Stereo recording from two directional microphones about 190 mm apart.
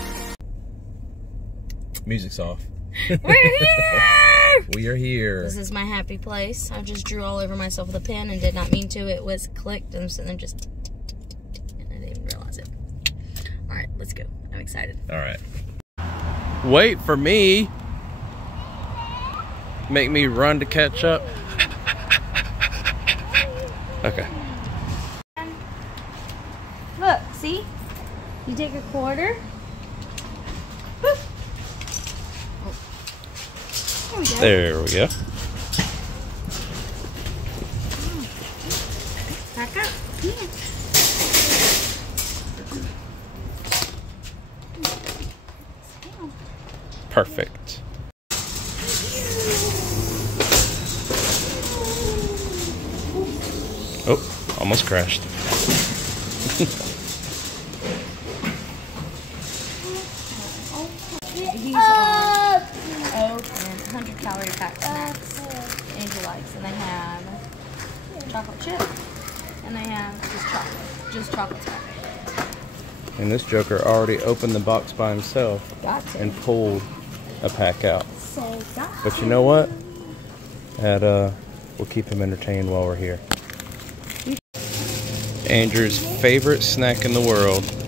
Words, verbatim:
Music's off. We're here! We are here. This is my happy place. I just drew all over myself with a pen and did not mean to. It was clicked and I'm sitting there just and I didn't even realize it. Alright, let's go. I'm excited. Alright. Wait for me. Make me run to catch up. Okay. Look, see? You take a quarter. Oh. There we go. There we go. Back up. Yeah. Perfect. Oh, almost crashed. These are oat and one hundred calorie packed snacks. Angel likes, and they have chocolate chip, and they have just chocolate, just chocolate snack. And this joker already opened the box by himself and pulled a pack out. So but you know what? That uh, we'll keep him entertained while we're here. Andrew's favorite snack in the world.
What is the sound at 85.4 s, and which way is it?
Speech, 5° left (ahead or behind).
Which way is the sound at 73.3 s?
15° left (ahead or behind).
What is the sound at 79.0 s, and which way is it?
Speech, 15° left (ahead or behind).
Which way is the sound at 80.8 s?
15° left (ahead or behind).